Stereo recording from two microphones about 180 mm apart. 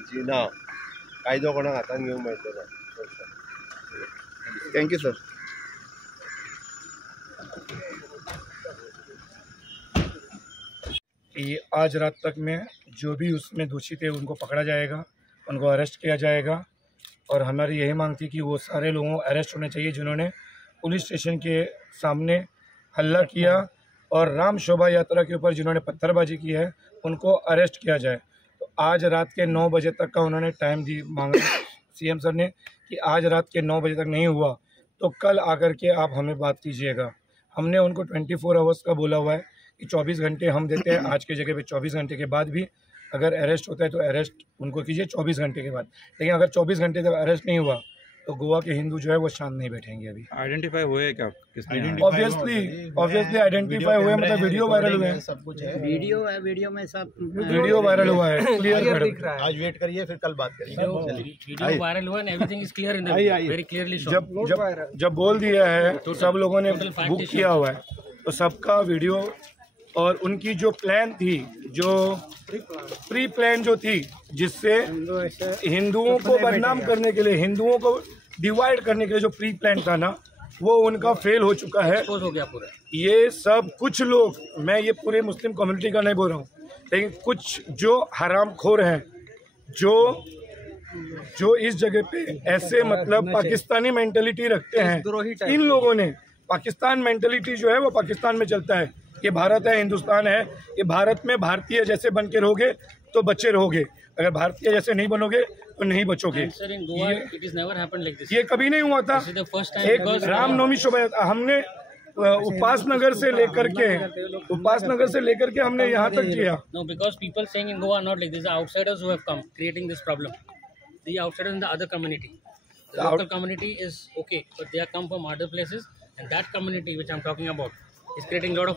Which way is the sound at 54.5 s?
5° left (ahead or behind).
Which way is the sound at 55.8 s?
65° left (ahead or behind).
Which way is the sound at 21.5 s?
Centre (ahead or behind).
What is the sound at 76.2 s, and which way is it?
Speech, 15° right (ahead or behind).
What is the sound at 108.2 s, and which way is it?
Speech, centre (ahead or behind).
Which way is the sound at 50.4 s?
50° left (ahead or behind).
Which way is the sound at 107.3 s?
25° left (ahead or behind).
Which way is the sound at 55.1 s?
40° left (ahead or behind).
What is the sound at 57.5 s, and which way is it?
Speech, 5° right (ahead or behind).